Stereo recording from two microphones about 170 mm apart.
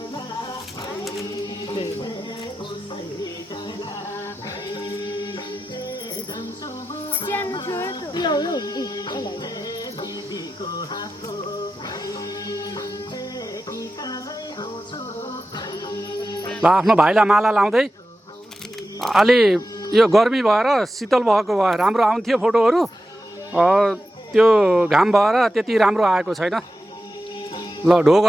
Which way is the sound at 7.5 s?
20° left (ahead or behind).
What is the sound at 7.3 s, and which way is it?
Music, 10° left (ahead or behind).